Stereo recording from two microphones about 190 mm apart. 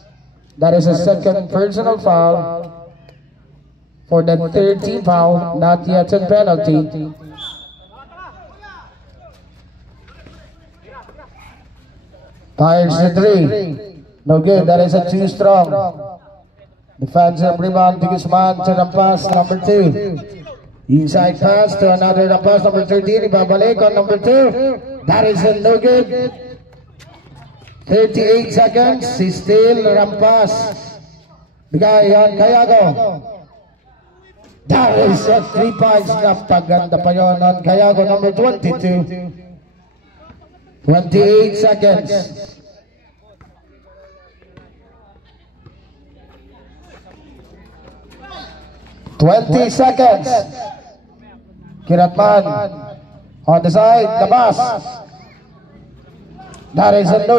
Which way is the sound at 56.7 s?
25° right (ahead or behind).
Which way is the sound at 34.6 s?
45° right (ahead or behind).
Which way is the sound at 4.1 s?
25° right (ahead or behind).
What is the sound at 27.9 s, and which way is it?
A man's voice, 50° right (ahead or behind).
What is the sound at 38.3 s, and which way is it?
A man's voice, 45° right (ahead or behind).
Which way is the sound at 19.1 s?
40° right (ahead or behind).